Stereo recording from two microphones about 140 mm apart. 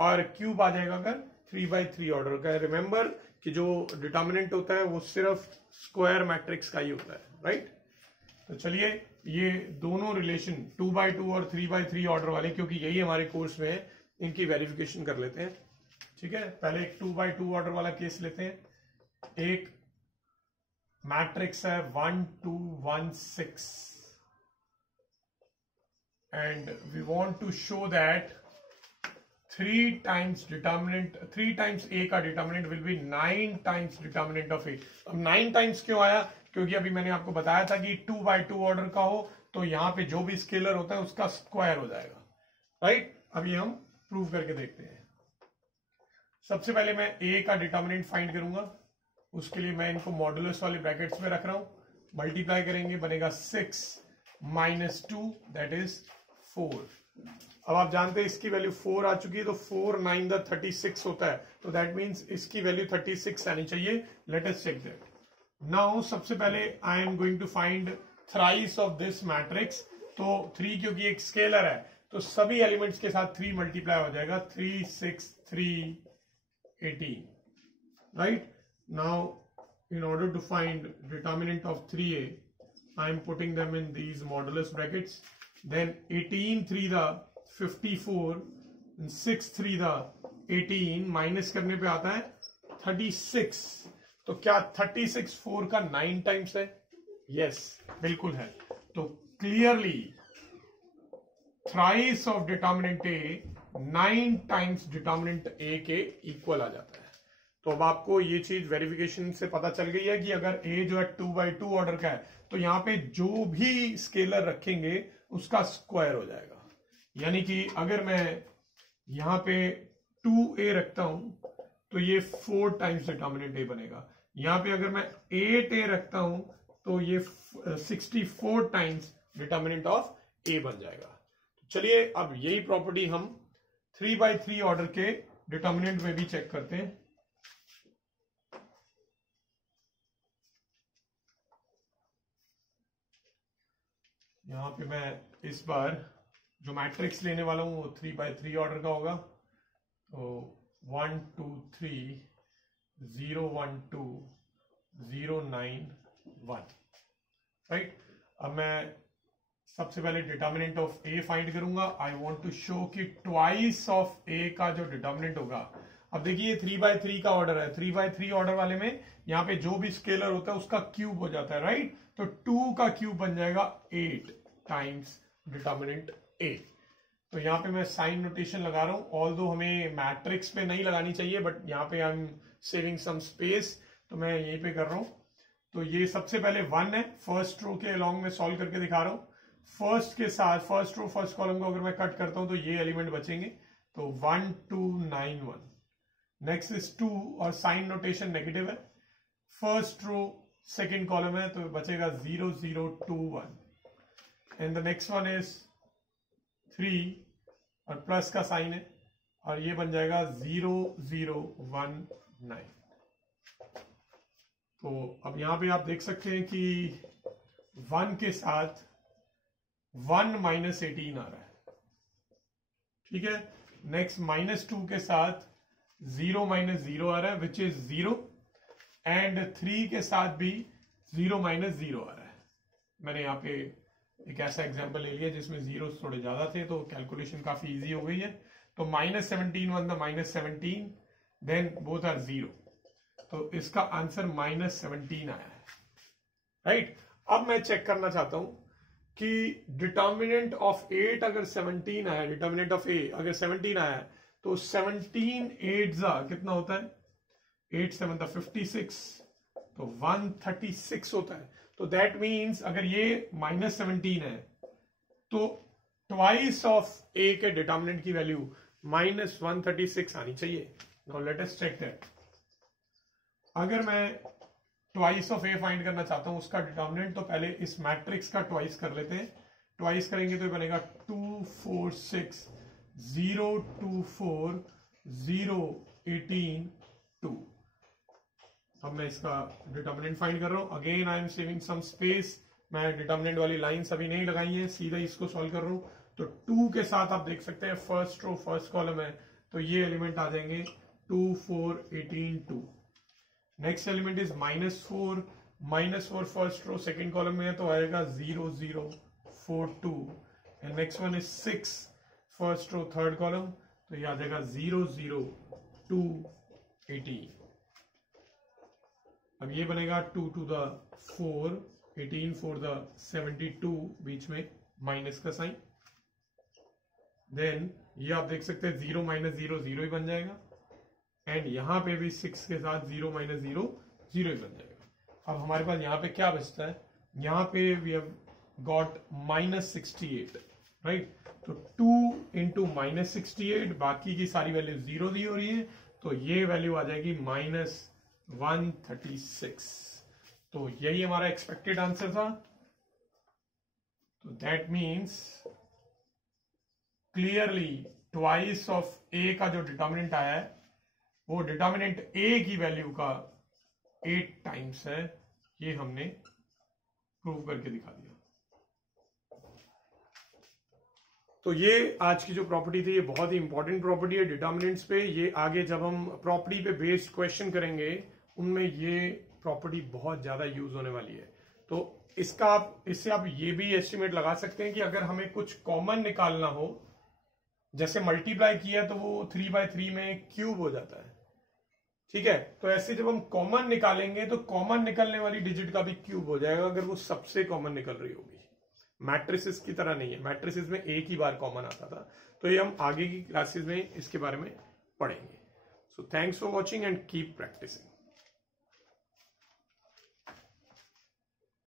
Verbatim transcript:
और क्यूब आ जाएगा अगर थ्री बाई थ्री ऑर्डर का। रिमेंबर कि जो डिटर्मिनेंट होता है वो सिर्फ स्क्वायर मैट्रिक्स का ही होता है, राइट। तो चलिए ये दोनों रिलेशन टू बाई टू और थ्री बाई थ्री ऑर्डर वाले, क्योंकि यही हमारे कोर्स में है, इनकी वेरिफिकेशन कर लेते हैं। ठीक है, पहले एक टू बाई टू ऑर्डर वाला केस लेते हैं। एक मैट्रिक्स है one two one six and we want to show that three times determinant three times ए का determinant will be nine times determinant of ए। अब नाइन टाइम्स क्यों आया? क्योंकि अभी मैंने आपको बताया था कि टू बाई टू ऑर्डर का हो तो यहां पे जो भी स्केलर होता है उसका स्क्वायर हो जाएगा, राइट। अभी हम प्रूव करके देखते हैं। सबसे पहले मैं ए का डिटर्मिनेंट फाइंड करूंगा, उसके लिए मैं इनको मॉडुलस वाले ब्रैकेट्स में रख रहा हूं। मल्टीप्लाई करेंगे, बनेगा six minus two that is four. अब आप जानते हैं इसकी वैल्यू फोर आ चुकी है, तो four nine the thirty six होता है, तो दैट मीन्स इसकी वैल्यू थर्टी सिक्स आनी चाहिए। Let us check that. Now सबसे पहले I am going to find thrice of this matrix. तो थ्री क्योंकि एक स्केलर है तो सभी एलिमेंट्स के साथ थ्री मल्टीप्लाई हो जाएगा, three six three eighteen, right. Now in order to find determinant of three a, I am putting them in these modulus brackets. Then eighteen three the fifty-four and six three the eighteen minus करने पे आता है thirty-six। तो क्या thirty-six four का nine times है? Yes, बिल्कुल है। तो clearly thrice of determinant A nine times determinant ए के इक्वल आ जाता है। तो अब आपको ये चीज वेरिफिकेशन से पता चल गई है कि अगर ए जो है टू बाई टू ऑर्डर का है तो यहां पे जो भी स्केलर रखेंगे उसका स्क्वायर हो जाएगा। यानी कि अगर मैं यहां पे टू ए रखता हूं तो ये फोर टाइम्स डिटर्मिनेंट ए बनेगा। यहां पे अगर मैं एट ए रखता हूं तो ये sixty four times determinant of ए बन जाएगा। चलिए अब यही प्रॉपर्टी हम थ्री बाई थ्री ऑर्डर के डिटर्मिनेंट में भी चेक करते हैं। यहां पे मैं इस बार जो मैट्रिक्स लेने वाला हूं वो थ्री बाई थ्री ऑर्डर का होगा। तो one two three zero one two zero nine one, right. अब मैं सबसे पहले डिटर्मिनेंट ऑफ ए फाइंड करूंगा। आई वांट टू शो कि ट्वाइस ऑफ ए का जो डिटर्मिनेंट होगा। अब देखिए थ्री बाई थ्री का ऑर्डर है, थ्री बाई थ्री ऑर्डर वाले में यहाँ पे जो भी स्केलर होता है उसका क्यूब हो जाता है, राइट। तो टू का क्यूब बन जाएगा एट टाइम्स डिटर्मिनेंट ए। तो यहाँ पे मैं साइन नोटेशन लगा रहा हूं, ऑल दो हमें मैट्रिक्स पे नहीं लगानी चाहिए बट यहाँ पे I am saving some space, तो मैं यहीं पे कर रहा हूं। तो ये सबसे पहले वन है, फर्स्ट रो के अलॉन्ग में सॉल्व करके दिखा रहा हूं। फर्स्ट के साथ फर्स्ट रो फर्स्ट कॉलम को अगर मैं कट करता हूं तो ये एलिमेंट बचेंगे, तो one two nine one. Next is to और साइन नोटेशन नेगेटिव है। फर्स्ट रो सेकेंड कॉलम है तो बचेगा zero zero to one. And the next one is three और प्लस का साइन है और ये बन जाएगा जीरो जीरो वन नाइन। तो अब यहां पे आप देख सकते हैं कि वन के साथ वन माइनस एटीन आ रहा है, ठीक है। नेक्स्ट माइनस टू के साथ जीरो माइनस जीरो आ रहा है which is zero, and three के साथ भी जीरो माइनस जीरो आ रहा है। मैंने यहाँ पे एक ऐसा एग्जांपल ले लिया जिसमें जीरो थोड़े ज्यादा थे तो कैलकुलेशन काफी इजी हो गई है। तो minus seventeen one the minus seventeen, then both are zero, तो इसका आंसर माइनस सेवनटीन आया है, राइट। अब मैं चेक करना चाहता हूं कि डिटर्मिनेंट ऑफ एट अगर सेवनटीन आया, डिटर्मिनेंट ऑफ ए अगर सेवनटीन आया है तो सेवनटीन एट जा कितना होता है, एट सेवन था फिफ्टी सिक्स, तो वन थर्टी सिक्स होता है। तो दैट मीन्स अगर ये माइनस सेवनटीन है तो ट्वाइस ऑफ ए के डिटर्मिनेंट की value minus one thirty six आनी चाहिए। Now let us check that. अगर मैं ट्वाइस ऑफ ए फाइंड करना चाहता हूं उसका डिटर्मिनेंट, तो पहले इस मैट्रिक्स का ट्वाइस कर लेते हैं। ट्वाइस करेंगे तो ये बनेगा to four six zero to four zero eighteen to. अब मैं इसका डिटर्मिनेंट फाइंड कर रहा हूं। Again I am saving some space, मैं डिटर्मिनेंट वाली लाइंस अभी नहीं लगाई है, सीधा इसको सॉल्व कर रहा हूं। तो टू के साथ आप देख सकते हैं फर्स्ट रो फर्स्ट कॉलम है, तो ये एलिमेंट आ जाएंगे to four eighteen to. Next element is minus four, minus four first row second column में है तो आएगा zero zero four to, and next one is six first row third column, तो ये आ जाएगा जीरो जीरो टू एटीन। अब ये बनेगा to to the four, eighteen four the seventy two, बीच में माइनस का साइन। देन ये आप देख सकते हैं जीरो माइनस जीरो जीरो ही बन जाएगा, एंड यहां पे भी सिक्स के साथ जीरो माइनस जीरो जीरो ही बन जाएगा। अब हमारे पास यहाँ पे क्या बचता है, यहाँ पे we have got minus sixty eight, right. तो two into minus sixty eight, बाकी की सारी वैल्यू जीरो दी हो रही है, तो ये वैल्यू आ जाएगी माइनस वन थर्टी सिक्स। तो यही हमारा एक्सपेक्टेड आंसर था। तो that means clearly twice of ए का जो डिटर्मिनेंट आया है वो डिटर्मिनेंट ए की वैल्यू का एट टाइम्स है। ये हमने प्रूव करके दिखा दिया। तो ये आज की जो प्रॉपर्टी थी ये बहुत ही इंपॉर्टेंट प्रॉपर्टी है डिटर्मिनेंट्स पे। ये आगे जब हम प्रॉपर्टी पे बेस्ड क्वेश्चन करेंगे उनमें ये प्रॉपर्टी बहुत ज्यादा यूज होने वाली है। तो इसका आप इससे आप ये भी एस्टिमेट लगा सकते हैं कि अगर हमें कुछ कॉमन निकालना हो, जैसे मल्टीप्लाई किया तो वो थ्री बाय थ्री में क्यूब हो जाता है, ठीक है। तो ऐसे जब हम कॉमन निकालेंगे तो कॉमन निकलने वाली डिजिट का भी क्यूब हो जाएगा अगर वो सबसे कॉमन निकल रही होगी। मैट्रिसेस की तरह नहीं है, मैट्रिसेस में एक ही बार कॉमन आता था। तो ये हम आगे की क्लासेस में इसके बारे में पढ़ेंगे। So thanks for watching and keep practising.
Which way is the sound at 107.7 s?
20° right (ahead or behind).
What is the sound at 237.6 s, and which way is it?
Speech, 15° right (ahead or behind).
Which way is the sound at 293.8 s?
25° right (ahead or behind).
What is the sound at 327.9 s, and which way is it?
A man's voice, 20° right (ahead or behind).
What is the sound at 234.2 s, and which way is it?
A man's voice, 25° right (ahead or behind).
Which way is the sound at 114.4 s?
20° right (ahead or behind).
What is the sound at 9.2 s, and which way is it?
A man's voice, 10° right (ahead or behind).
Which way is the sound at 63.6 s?
10° right (ahead or behind).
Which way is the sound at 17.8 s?
30° right (ahead or behind).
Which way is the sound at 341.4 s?
10° right (ahead or behind).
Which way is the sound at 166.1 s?
35° right (ahead or behind).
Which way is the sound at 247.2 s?
30° right (ahead or behind).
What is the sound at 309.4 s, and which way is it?
Speech, 20° right (ahead or behind).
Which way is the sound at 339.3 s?
35° right (ahead or behind).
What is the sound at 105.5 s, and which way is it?
Speech, 35° right (ahead or behind).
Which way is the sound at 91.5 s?
20° right (ahead or behind).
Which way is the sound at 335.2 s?
25° right (ahead or behind).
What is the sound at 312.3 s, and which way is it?
A man's voice, 25° right (ahead or behind).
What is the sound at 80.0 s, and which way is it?
Speech, 30° right (ahead or behind).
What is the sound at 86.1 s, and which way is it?
Speech, 35° right (ahead or behind).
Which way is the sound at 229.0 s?
25° right (ahead or behind).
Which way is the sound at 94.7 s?
25° right (ahead or behind).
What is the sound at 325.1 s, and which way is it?
Speech, 35° right (ahead or behind).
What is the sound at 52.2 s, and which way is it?
Speech, 30° right (ahead or behind).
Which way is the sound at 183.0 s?
30° right (ahead or behind).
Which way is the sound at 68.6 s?
35° right (ahead or behind).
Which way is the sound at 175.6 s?
35° right (ahead or behind).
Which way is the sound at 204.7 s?
20° right (ahead or behind).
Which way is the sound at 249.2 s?
15° right (ahead or behind).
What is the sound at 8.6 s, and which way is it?
A man's voice, 25° right (ahead or behind).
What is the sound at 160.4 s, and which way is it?
Speech, 25° right (ahead or behind).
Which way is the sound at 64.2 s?
25° right (ahead or behind).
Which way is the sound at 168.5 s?
10° right (ahead or behind).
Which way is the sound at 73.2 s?
25° right (ahead or behind).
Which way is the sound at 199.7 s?
30° right (ahead or behind).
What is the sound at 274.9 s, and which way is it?
Speech, 30° right (ahead or behind).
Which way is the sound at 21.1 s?
25° right (ahead or behind).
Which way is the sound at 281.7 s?
25° right (ahead or behind).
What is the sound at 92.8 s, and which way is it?
Speech, 35° right (ahead or behind).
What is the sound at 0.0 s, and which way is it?
A man's voice, 20° right (ahead or behind).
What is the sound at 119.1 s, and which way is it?
Speech, 20° right (ahead or behind).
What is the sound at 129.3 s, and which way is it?
A man's voice, 30° right (ahead or behind).